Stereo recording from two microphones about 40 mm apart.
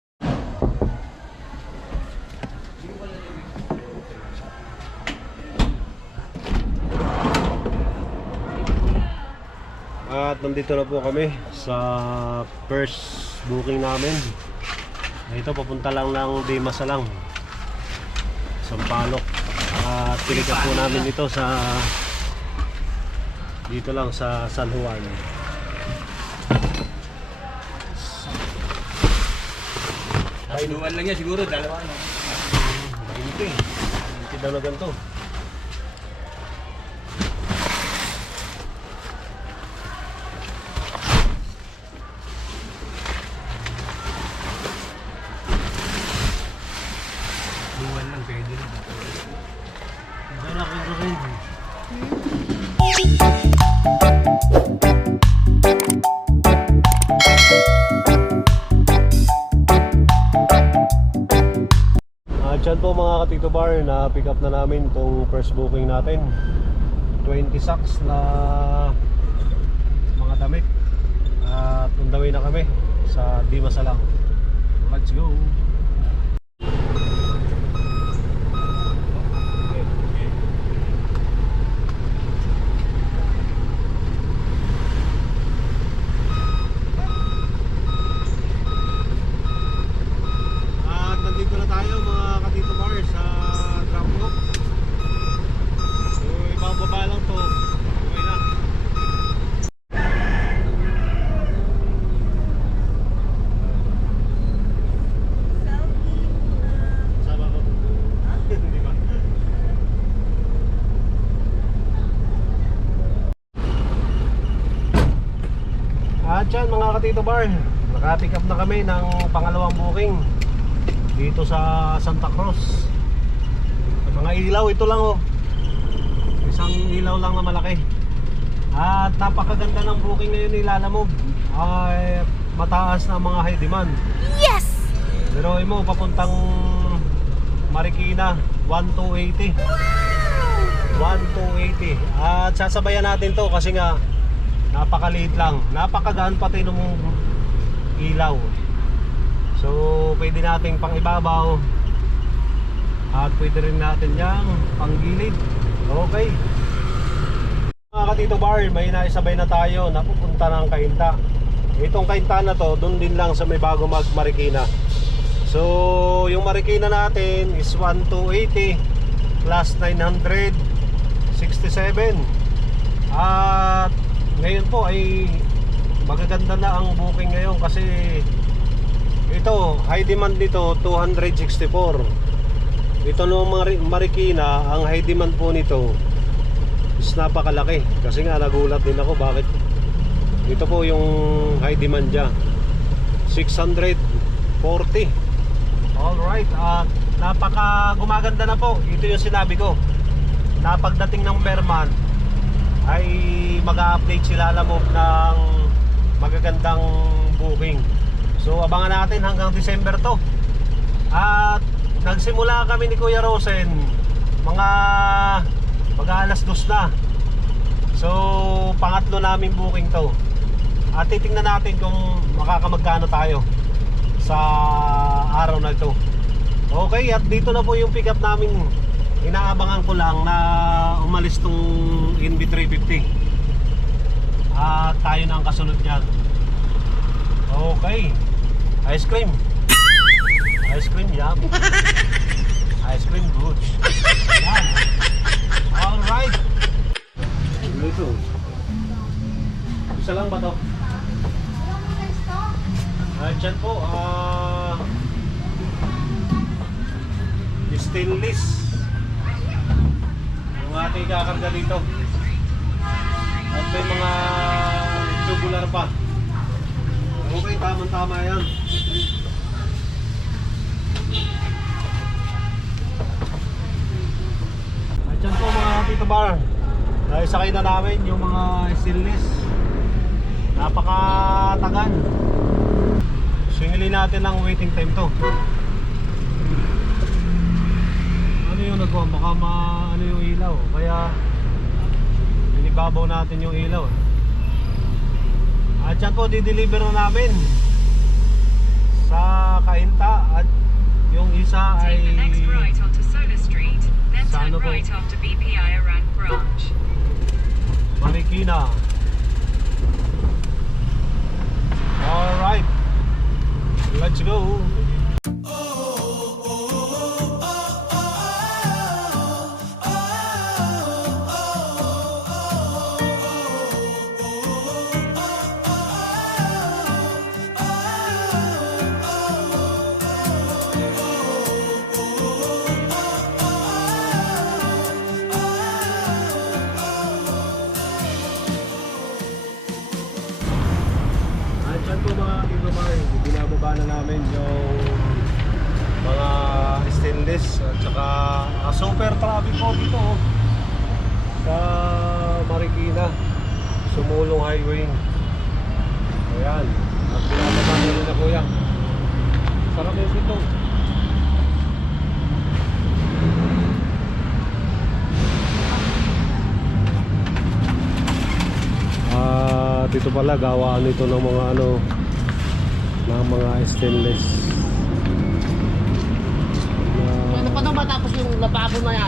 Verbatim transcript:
At nandito na po kami sa first booking namin. Ito, papunta lang ng Dimasalang, Sampaloc. At pilikan po namin ito sa dito lang sa San Juan. Ay, duwan lang yan siguro, dalawa no. Ito eh. Ito daw na ganito. Duwan lang pwede na. Ito na kwento rin. Diyan po mga ka-Tito Bar, na pick up na namin itong first booking natin, twenty sacks na mga damit. At on the way na kami sa Dimasalang. Let's go! At yan mga ka-Tito Bar, naka-pick up na kami ng pangalawang booking dito sa Santa Cruz. Mga ilaw, ito lang oh, isang ilaw lang na malaki. At napakaganda ng booking ngayon ni Lalamove. Ay mataas na mga high demand. Yes! Pero mo papuntang Marikina, one two eighty. one two eighty. At sasabayan natin to kasi nga napakaliit lang, napakagaan pati ng ilaw. So pwede nating pang ibabaw at pwede rin natin yang panggilid. Okay mga ka-Tito Bar, may naisabay na tayo na pupunta ng Cainta. Itong Cainta na to, doon din lang sa may bago mag Marikina. So yung Marikina natin is one two eighty plus nine hundred sixty-seven. At ngayon po ay magaganda na ang booking ngayon kasi ito, high demand nito two sixty-four. Ito no Marikina, ang high demand po nito is napakalaki. Kasi nga nagulat din ako bakit ito po yung high demand niya. six forty. Alright, uh, napaka gumaganda na po. Ito yung sinabi ko na pagdating ng per month ay mag-update sila Lalamove ng magagandang booking. So abangan natin hanggang December to. At nagsimula kami ni Kuya Rosen mga mag-alas dos na. So pangatlo naming booking to. At titingnan natin kung makakamagkano tayo sa araw na ito. Okay, at dito na po yung pick up namin. Inaabangan ko lang na umalis tong N B three fifty. At tayo na ang kasunod niyan. Okay, ice cream. Ice cream, yum. Ice cream, good. Yan. Alright. Ito. Isa lang ba ito? Uh, dyan po, uh, stainless yung ating kakarga dito. At may mga tubular pa. Okay, tama-tama yan. At dyan po mga Tito Bar, naisakay na namin yung mga stainless. Napakatagal. Singilin natin ang waiting time to. Ano yung nagawa? Baka ma ano yung ilaw. Kaya inibabaw natin yung ilaw. At yan po, di-deliver na namin sa Cainta. At yung isa ay sa ano po, Marikina. Alright, let's go. Binababa na namin yung mga stainless at saka uh, super traffic po dito sa Marikina, Sumulong Highway. Ayan, at binababa na rin na kuya. Sarap yung dito. Ah, dito pala gawaan ito ng mga ano ng mga stainless. Uh, ano pa nang matapos yung lababo na yan?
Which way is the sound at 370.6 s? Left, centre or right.
Centre.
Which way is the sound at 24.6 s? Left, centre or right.
Right.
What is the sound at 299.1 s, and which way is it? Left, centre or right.
Speech, right.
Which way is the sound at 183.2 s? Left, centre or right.
Centre.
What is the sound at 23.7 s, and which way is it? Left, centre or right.
Speech, centre.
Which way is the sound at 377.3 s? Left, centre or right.
Right.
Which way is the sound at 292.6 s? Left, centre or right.
Right.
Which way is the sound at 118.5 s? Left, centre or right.
Centre.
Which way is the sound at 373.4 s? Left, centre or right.
Right.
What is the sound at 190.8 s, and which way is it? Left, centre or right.
Speech, centre.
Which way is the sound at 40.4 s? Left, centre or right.
Centre.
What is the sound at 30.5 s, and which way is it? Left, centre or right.
Speech, centre.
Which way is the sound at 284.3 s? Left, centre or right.
Right.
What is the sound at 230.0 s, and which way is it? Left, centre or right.
Speech, centre.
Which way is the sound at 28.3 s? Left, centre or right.
Centre.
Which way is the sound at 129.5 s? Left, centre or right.
Right.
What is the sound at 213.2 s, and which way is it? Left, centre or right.
Speech, right.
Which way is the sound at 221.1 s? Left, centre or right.
Centre.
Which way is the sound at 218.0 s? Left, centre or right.
Right.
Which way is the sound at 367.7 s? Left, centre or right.
Centre.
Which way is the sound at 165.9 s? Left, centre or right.
Centre.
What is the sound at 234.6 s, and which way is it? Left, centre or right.
Speech, right.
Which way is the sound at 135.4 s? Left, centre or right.
Right.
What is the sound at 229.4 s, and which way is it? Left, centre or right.
Speech, centre.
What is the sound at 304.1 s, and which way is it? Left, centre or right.
Speech, centre.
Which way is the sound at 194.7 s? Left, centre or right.
Centre.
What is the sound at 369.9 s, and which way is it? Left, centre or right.
Speech, centre.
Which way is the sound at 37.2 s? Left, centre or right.
Centre.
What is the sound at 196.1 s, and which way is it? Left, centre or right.
Speech, right.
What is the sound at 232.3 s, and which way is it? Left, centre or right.
Speech, centre.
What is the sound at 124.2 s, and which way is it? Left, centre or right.
Speech, centre.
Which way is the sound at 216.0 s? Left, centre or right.
Right.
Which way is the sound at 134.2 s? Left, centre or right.
Centre.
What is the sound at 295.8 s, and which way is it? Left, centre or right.
Speech, right.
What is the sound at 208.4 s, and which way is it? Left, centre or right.
Speech, centre.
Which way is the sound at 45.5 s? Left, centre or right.
Centre.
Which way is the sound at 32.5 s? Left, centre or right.
Centre.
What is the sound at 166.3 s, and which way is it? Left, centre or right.
Speech, centre.